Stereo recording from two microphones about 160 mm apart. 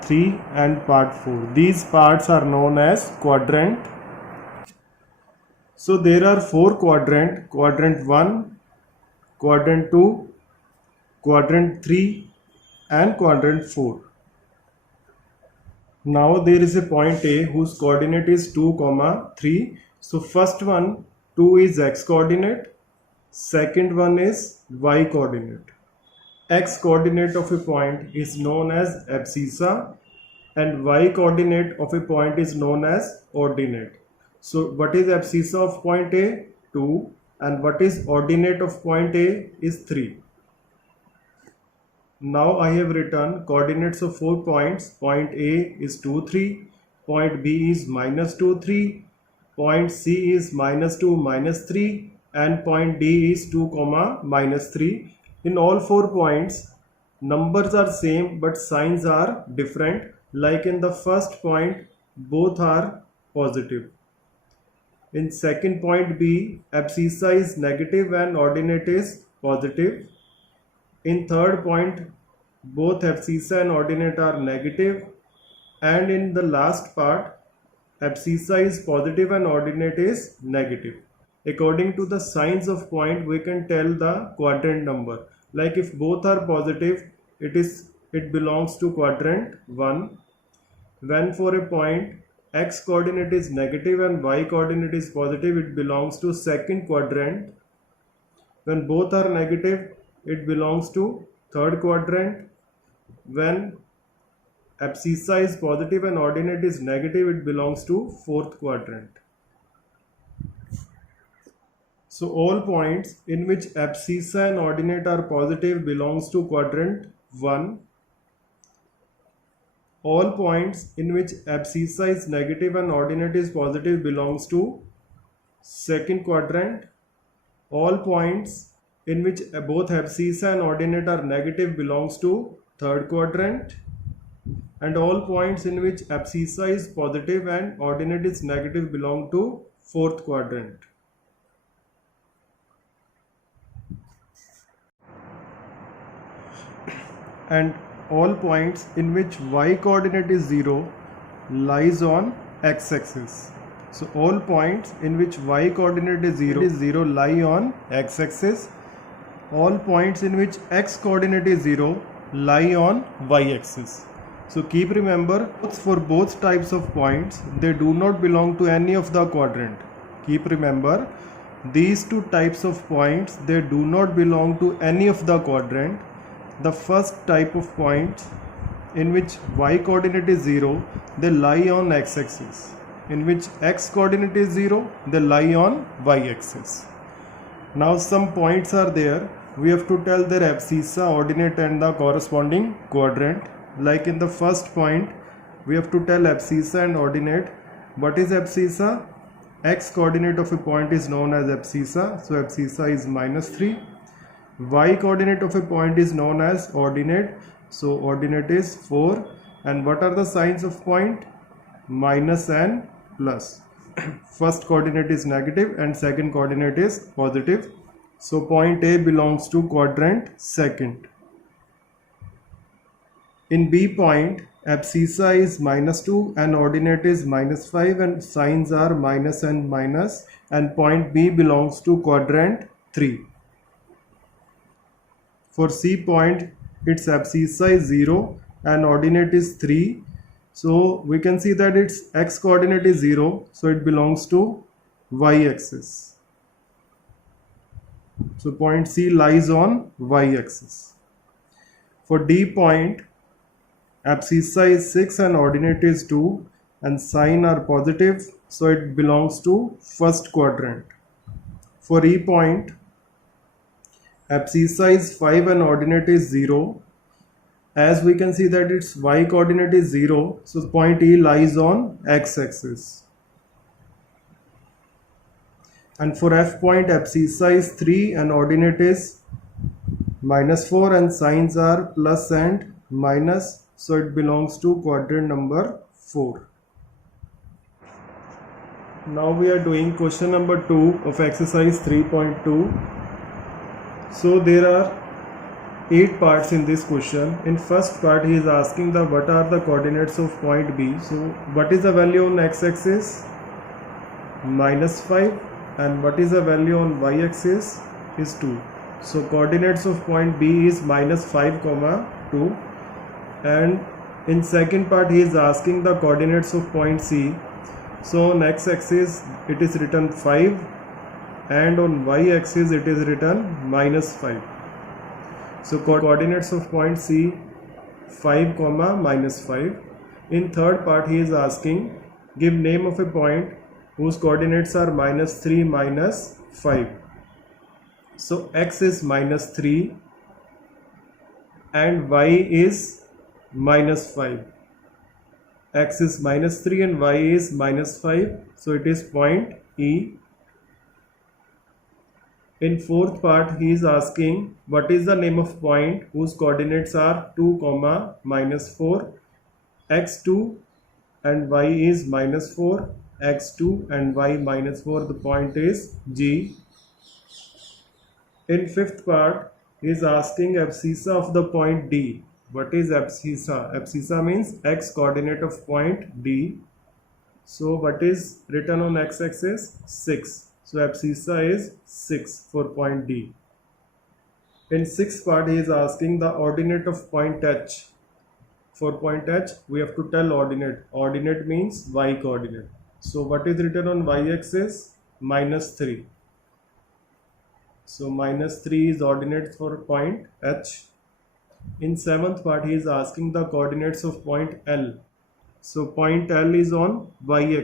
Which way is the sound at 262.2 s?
55° left (ahead or behind).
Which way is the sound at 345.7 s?
55° left (ahead or behind).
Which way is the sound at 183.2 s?
60° left (ahead or behind).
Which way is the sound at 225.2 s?
60° left (ahead or behind).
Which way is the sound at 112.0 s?
45° left (ahead or behind).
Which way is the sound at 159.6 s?
70° left (ahead or behind).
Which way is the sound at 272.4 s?
45° left (ahead or behind).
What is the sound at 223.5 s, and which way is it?
Speech, 60° left (ahead or behind).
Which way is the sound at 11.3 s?
50° left (ahead or behind).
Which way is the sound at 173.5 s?
65° left (ahead or behind).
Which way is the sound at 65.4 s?
50° left (ahead or behind).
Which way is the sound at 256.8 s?
55° left (ahead or behind).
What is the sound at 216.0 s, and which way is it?
Speech, 60° left (ahead or behind).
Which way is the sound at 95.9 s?
50° left (ahead or behind).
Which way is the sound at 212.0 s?
65° left (ahead or behind).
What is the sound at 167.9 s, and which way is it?
Speech, 60° left (ahead or behind).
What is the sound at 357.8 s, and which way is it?
Speech, 75° left (ahead or behind).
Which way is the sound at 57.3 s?
40° left (ahead or behind).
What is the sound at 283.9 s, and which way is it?
Speech, 50° left (ahead or behind).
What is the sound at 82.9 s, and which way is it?
Speech, 50° left (ahead or behind).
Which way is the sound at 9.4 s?
50° left (ahead or behind).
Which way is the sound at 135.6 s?
55° left (ahead or behind).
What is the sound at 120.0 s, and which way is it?
Speech, 50° left (ahead or behind).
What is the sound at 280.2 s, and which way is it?
Speech, 50° left (ahead or behind).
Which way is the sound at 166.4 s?
65° left (ahead or behind).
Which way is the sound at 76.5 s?
55° left (ahead or behind).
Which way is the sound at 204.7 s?
65° left (ahead or behind).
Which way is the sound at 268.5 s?
60° left (ahead or behind).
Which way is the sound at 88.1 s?
55° left (ahead or behind).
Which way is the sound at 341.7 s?
55° left (ahead or behind).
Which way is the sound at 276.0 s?
55° left (ahead or behind).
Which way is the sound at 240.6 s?
60° left (ahead or behind).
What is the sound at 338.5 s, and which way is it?
Speech, 65° left (ahead or behind).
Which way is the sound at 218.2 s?
45° left (ahead or behind).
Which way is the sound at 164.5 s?
55° left (ahead or behind).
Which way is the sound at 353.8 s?
60° left (ahead or behind).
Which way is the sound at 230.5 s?
50° left (ahead or behind).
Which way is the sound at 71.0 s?
50° left (ahead or behind).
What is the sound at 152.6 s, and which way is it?
A man's voice, 60° left (ahead or behind).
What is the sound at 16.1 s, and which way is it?
Speech, 45° left (ahead or behind).